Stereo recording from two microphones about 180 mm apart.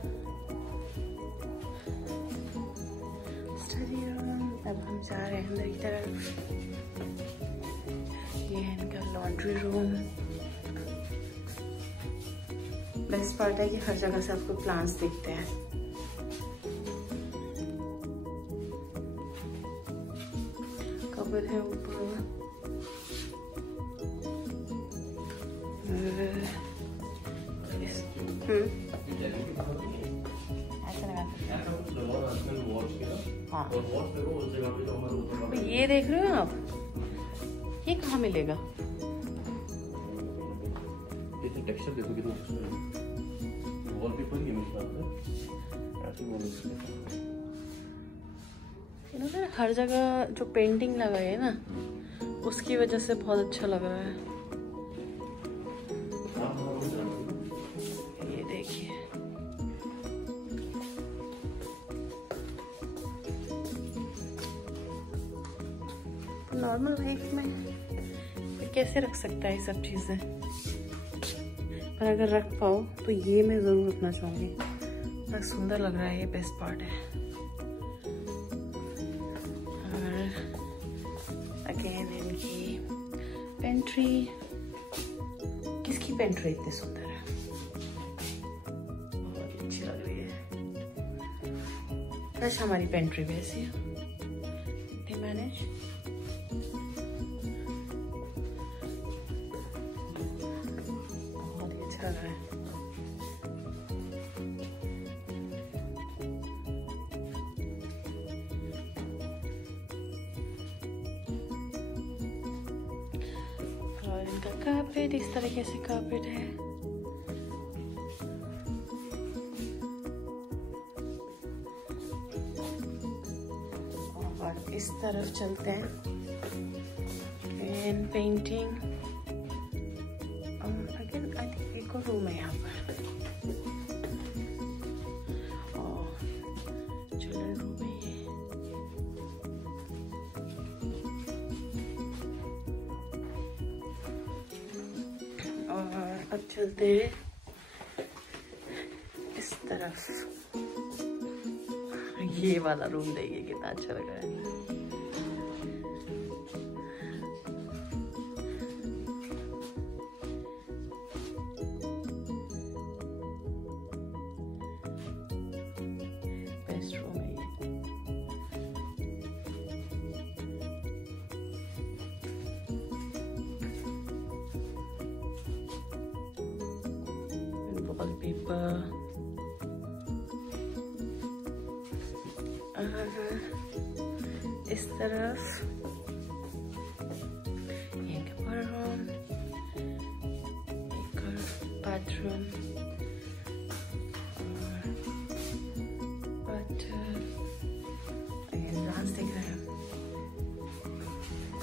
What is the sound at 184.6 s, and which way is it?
Speech, 10° right (ahead or behind).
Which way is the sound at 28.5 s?
15° right (ahead or behind).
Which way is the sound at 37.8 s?
5° right (ahead or behind).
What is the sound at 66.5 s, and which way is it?
Music, 15° right (ahead or behind).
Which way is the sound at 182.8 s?
10° right (ahead or behind).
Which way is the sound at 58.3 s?
5° right (ahead or behind).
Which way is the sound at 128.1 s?
5° right (ahead or behind).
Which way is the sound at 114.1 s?
Centre (ahead or behind).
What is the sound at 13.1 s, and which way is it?
A woman's voice, 10° right (ahead or behind).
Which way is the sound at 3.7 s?
15° right (ahead or behind).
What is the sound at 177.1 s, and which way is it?
Music, 5° right (ahead or behind).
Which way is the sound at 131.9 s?
15° right (ahead or behind).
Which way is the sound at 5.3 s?
5° right (ahead or behind).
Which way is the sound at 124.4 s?
15° right (ahead or behind).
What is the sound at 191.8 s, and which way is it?
Music, centre (ahead or behind).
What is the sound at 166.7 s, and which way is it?
Music, 5° right (ahead or behind).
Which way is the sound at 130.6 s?
15° right (ahead or behind).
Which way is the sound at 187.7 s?
5° right (ahead or behind).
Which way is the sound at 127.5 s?
15° right (ahead or behind).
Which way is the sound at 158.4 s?
5° right (ahead or behind).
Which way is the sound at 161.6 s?
Centre (ahead or behind).